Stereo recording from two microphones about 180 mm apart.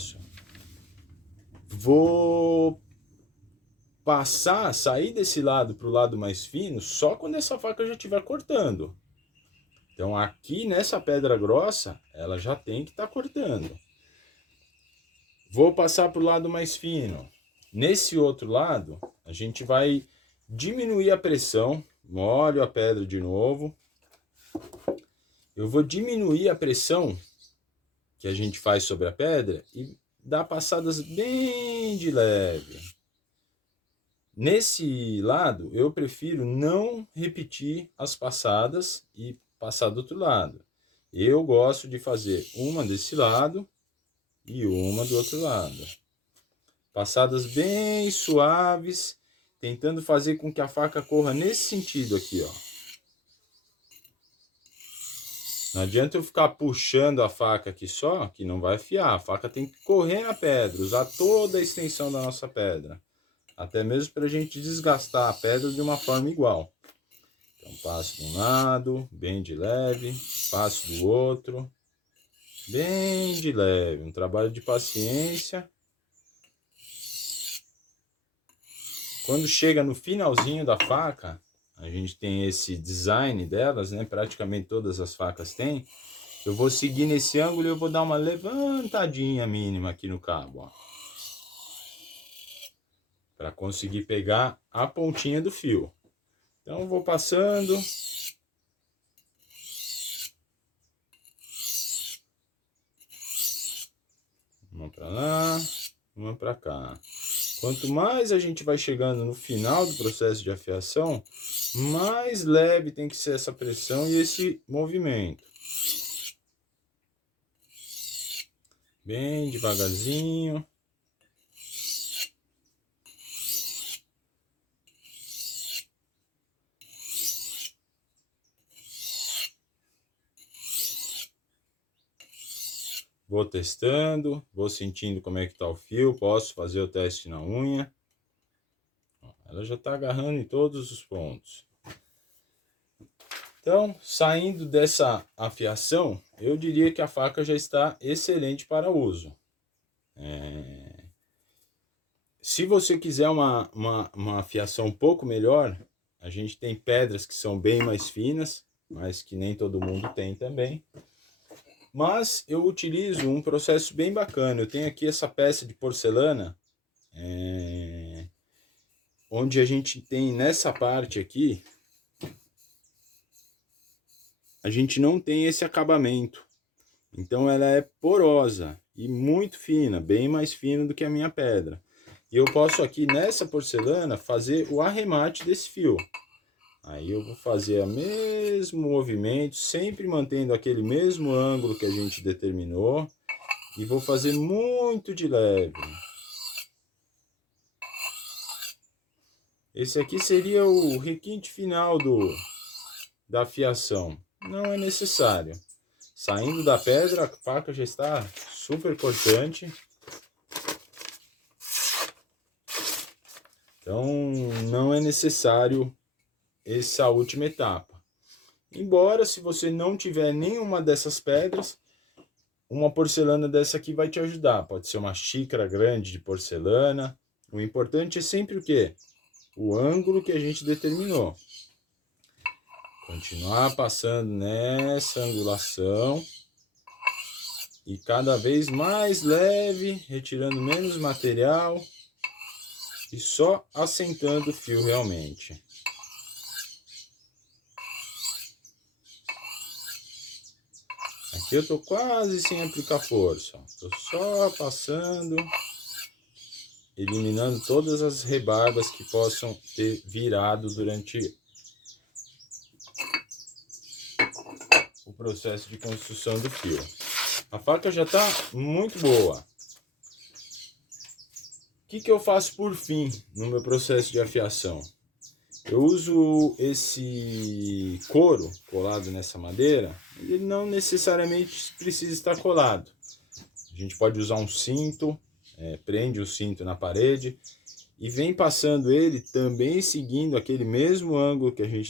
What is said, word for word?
Vou passar, sair desse lado para o lado mais fino só quando essa faca já estiver cortando. Então aqui nessa pedra grossa, ela já tem que estar tá cortando. Vou passar para o lado mais fino. Nesse outro lado, a gente vai diminuir a pressão. Molho a pedra de novo. Eu vou diminuir a pressão que a gente faz sobre a pedra e dar passadas bem de leve. Nesse lado, eu prefiro não repetir as passadas e passar do outro lado. Eu gosto de fazer uma desse lado e uma do outro lado. Passadas bem suaves, tentando fazer com que a faca corra nesse sentido aqui, ó. Não adianta eu ficar puxando a faca aqui só, que não vai afiar. A faca tem que correr na pedra, usar toda a extensão da nossa pedra. Até mesmo para a gente desgastar a pedra de uma forma igual. Então passo de um lado, bem de leve, passo do outro, bem de leve. Um trabalho de paciência. Quando chega no finalzinho da faca, a gente tem esse design delas, né? Praticamente todas as facas têm. Eu vou seguir nesse ângulo e eu vou dar uma levantadinha mínima aqui no cabo, ó. Para conseguir pegar a pontinha do fio. Então eu vou passando. Uma para lá, uma para cá. Quanto mais a gente vai chegando no final do processo de afiação, mais leve tem que ser essa pressão e esse movimento. Bem devagarzinho. Vou testando, vou sentindo como é que tá o fio, posso fazer o teste na unha. Ela já tá agarrando em todos os pontos. Então, saindo dessa afiação, eu diria que a faca já está excelente para uso. É... Se você quiser uma, uma, uma afiação um pouco melhor, a gente tem pedras que são bem mais finas, mas que nem todo mundo tem também. Mas eu utilizo um processo bem bacana. Eu tenho aqui essa peça de porcelana, é, onde a gente tem nessa parte aqui, a gente não tem esse acabamento. Então ela é porosa e muito fina, bem mais fina do que a minha pedra. E eu posso aqui nessa porcelana fazer o arremate desse fio. Aí eu vou fazer o mesmo movimento, sempre mantendo aquele mesmo ângulo que a gente determinou. E vou fazer muito de leve. Esse aqui seria o requinte final do, da afiação. Não é necessário. Saindo da pedra, a faca já está super cortante. Então não é necessário essa última etapa. Embora, se você não tiver nenhuma dessas pedras, uma porcelana dessa aqui vai te ajudar. Pode ser uma xícara grande de porcelana. O importante é sempre o quê? O ângulo que a gente determinou. Continuar passando nessa angulação. E cada vez mais leve, retirando menos material. E só assentando o fio realmente. Aqui eu tô quase sem aplicar força, ó. Tô só passando, eliminando todas as rebarbas que possam ter virado durante o processo de construção do fio. A faca já tá muito boa. O que que eu faço por fim no meu processo de afiação? Eu uso esse couro colado nessa madeira, ele não necessariamente precisa estar colado. A gente pode usar um cinto, é, prende o cinto na parede e vem passando ele também seguindo aquele mesmo ângulo que a gente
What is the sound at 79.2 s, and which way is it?
Speech, 30° left (ahead or behind).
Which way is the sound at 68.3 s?
25° left (ahead or behind).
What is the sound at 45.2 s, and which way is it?
Speech, 25° left (ahead or behind).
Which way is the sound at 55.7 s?
30° left (ahead or behind).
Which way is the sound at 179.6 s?
45° left (ahead or behind).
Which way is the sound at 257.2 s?
25° left (ahead or behind).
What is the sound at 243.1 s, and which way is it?
Speech, 35° left (ahead or behind).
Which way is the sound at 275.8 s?
35° left (ahead or behind).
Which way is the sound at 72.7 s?
25° left (ahead or behind).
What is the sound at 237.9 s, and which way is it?
Speech, 30° left (ahead or behind).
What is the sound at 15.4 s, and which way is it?
Speech, 40° left (ahead or behind).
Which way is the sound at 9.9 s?
35° left (ahead or behind).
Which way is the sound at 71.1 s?
30° left (ahead or behind).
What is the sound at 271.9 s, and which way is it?
Speech, 30° left (ahead or behind).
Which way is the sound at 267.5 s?
35° left (ahead or behind).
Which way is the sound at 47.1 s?
30° left (ahead or behind).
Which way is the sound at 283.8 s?
35° left (ahead or behind).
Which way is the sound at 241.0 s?
30° left (ahead or behind).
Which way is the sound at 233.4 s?
30° left (ahead or behind).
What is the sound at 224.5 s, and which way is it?
Speech, 30° left (ahead or behind).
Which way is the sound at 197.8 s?
5° right (ahead or behind).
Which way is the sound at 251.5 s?
30° left (ahead or behind).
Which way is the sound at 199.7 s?
30° left (ahead or behind).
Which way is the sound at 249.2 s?
5° right (ahead or behind).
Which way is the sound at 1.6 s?
30° left (ahead or behind).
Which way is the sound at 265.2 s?
30° left (ahead or behind).